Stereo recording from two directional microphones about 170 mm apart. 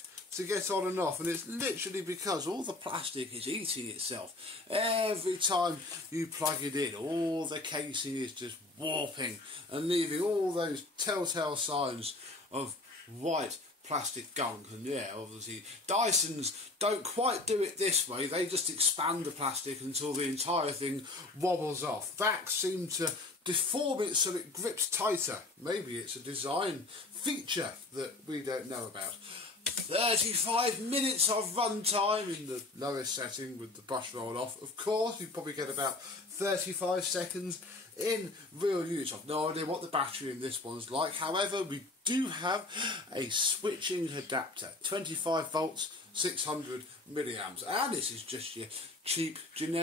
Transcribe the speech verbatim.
to get on and off, and it's literally because all the plastic is eating itself. Every time you plug it in, all the casing is just warping and leaving all those telltale signs of white plastic gunk. And yeah, obviously Dysons don't quite do it this way, they just expand the plastic until the entire thing wobbles off. Vacs seem to deform it so it grips tighter. Maybe it's a design feature that we don't know about. thirty-five minutes of run time in the lowest setting with the brush roll off. Of course, you probably get about thirty-five seconds in real use. I've no idea what the battery in this one's like. However, we do have a switching adapter, twenty-five volts, six hundred milliamps, and this is just your cheap generic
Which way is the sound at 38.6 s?
30° right (ahead or behind).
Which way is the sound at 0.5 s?
15° right (ahead or behind).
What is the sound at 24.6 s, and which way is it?
Speech, 15° right (ahead or behind).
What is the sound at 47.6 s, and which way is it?
Speech, 35° right (ahead or behind).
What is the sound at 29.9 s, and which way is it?
Speech, 35° right (ahead or behind).